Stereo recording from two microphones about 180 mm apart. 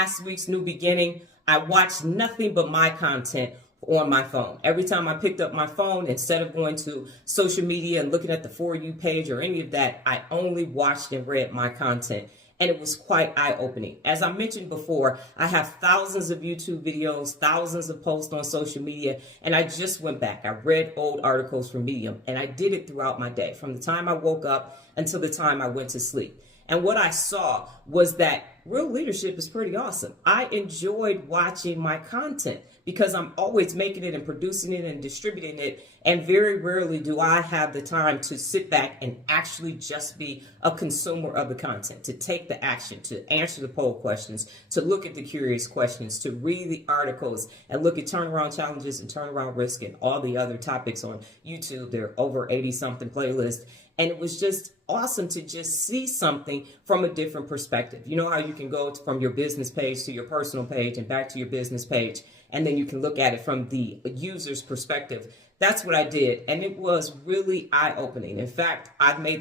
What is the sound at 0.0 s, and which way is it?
Speech, 20° right (ahead or behind).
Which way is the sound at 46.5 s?
20° right (ahead or behind).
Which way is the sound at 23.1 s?
15° right (ahead or behind).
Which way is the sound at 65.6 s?
20° right (ahead or behind).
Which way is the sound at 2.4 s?
20° right (ahead or behind).